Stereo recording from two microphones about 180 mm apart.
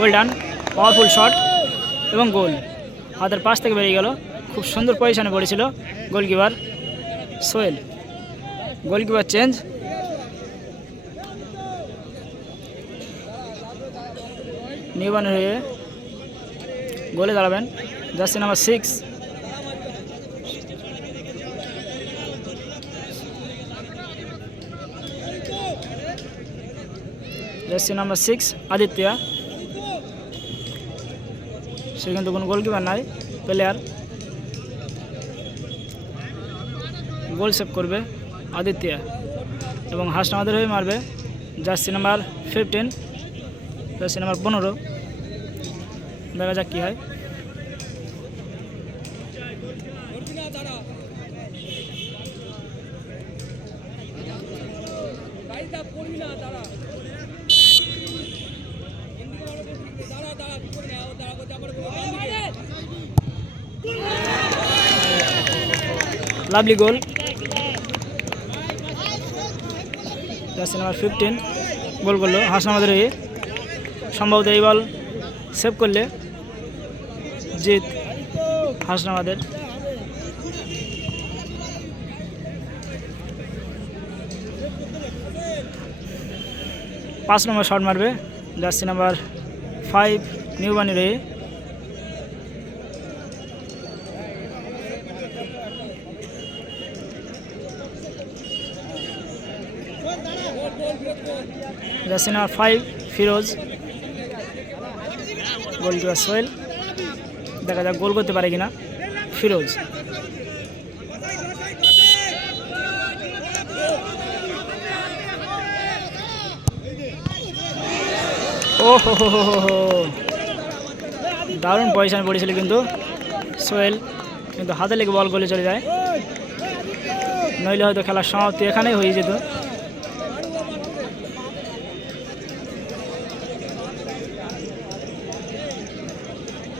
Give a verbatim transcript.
গোল ডান, powerful shot এবং গোল। হাতের পাশ থেকে বেরিয়ে গেল। খুব সুন্দর পজিশনে পড়েছিল গোলকিপার সোহেল। Goalkeeper change. নিউবানের হয়ে গোলে দাঁড়াবেন jersey number six jersey number six Aditya. সে কিন্তু কোনো গোলকিপার নাই, প্লেয়ার। গোল সেভ করবে আদিত্য এবং হাস আমাদের হয়ে মারবে jersey number fifteen jersey number পনেরো। দেখা যাক কী হয়। লাভলি গোল জার্সি নাম্বার ফিফটিন গোল করলো হাস আমাদের হয়ে। সম্ভবত এই বল সেভ করলে জিত হাস আমাদের। পাঁচ নম্বর শট মারবে জার্সি নাম্বার ফাইভ নিউবানির হয়ে। Jersey number five Firoz. Goalkeeper Sohel. দেখা যাক গোল করতে পারে কিনা ফিরোজ। ও হো হো হো হো দারুণ পজিশনে পড়েছিল কিন্তু সোহেল, কিন্তু হাতে লেগে বল গোলে চলে যায়। নইলে হয়তো খেলার সমাপ্তি এখানেই হয়ে যেত।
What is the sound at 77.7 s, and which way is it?
Speech, 15° left (ahead or behind).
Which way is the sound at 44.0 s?
5° right (ahead or behind).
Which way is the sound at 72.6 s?
10° left (ahead or behind).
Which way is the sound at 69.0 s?
75° left (ahead or behind).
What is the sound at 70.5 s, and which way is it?
Speech, 25° left (ahead or behind).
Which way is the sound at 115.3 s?
80° left.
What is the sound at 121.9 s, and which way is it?
A man's voice, 5° left (ahead or behind).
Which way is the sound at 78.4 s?
5° right (ahead or behind).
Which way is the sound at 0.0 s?
5° left (ahead or behind).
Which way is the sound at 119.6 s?
Centre (ahead or behind).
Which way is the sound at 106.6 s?
90° left.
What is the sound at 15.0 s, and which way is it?
Speech, centre (ahead or behind).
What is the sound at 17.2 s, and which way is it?
Speech, centre (ahead or behind).